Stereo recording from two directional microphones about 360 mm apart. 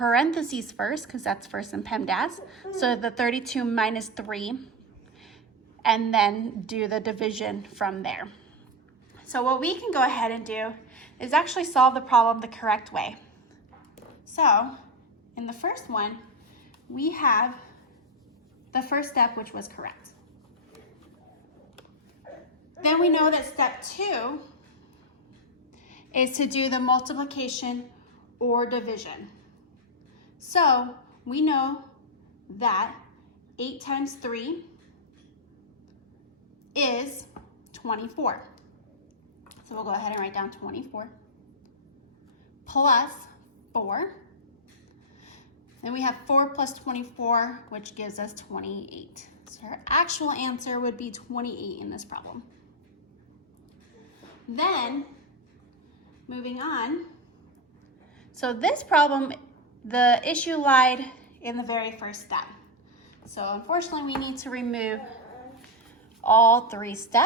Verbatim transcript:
parentheses first, because that's first in PEMDAS. So the thirty-two minus three, and then do the division from there. So what we can go ahead and do is actually solve the problem the correct way. So in the first one, we have the first step, which was correct. Then we know that step two is to do the multiplication or division. So we know that eight times three is twenty-four. So we'll go ahead and write down twenty-four plus four. Then we have four plus twenty-four, which gives us twenty-eight. So our actual answer would be twenty-eight in this problem. Then, moving on. So this problem, the issue lied in the very first step. So unfortunately, we need to remove all three steps.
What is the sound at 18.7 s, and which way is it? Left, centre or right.
A woman's voice, left.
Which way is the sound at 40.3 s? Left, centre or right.
Left.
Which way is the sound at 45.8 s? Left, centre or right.
Centre.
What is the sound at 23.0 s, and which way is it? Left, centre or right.
A woman's voice, centre.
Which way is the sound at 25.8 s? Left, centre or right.
Centre.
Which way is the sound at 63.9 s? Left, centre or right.
Centre.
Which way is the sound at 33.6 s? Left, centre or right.
Centre.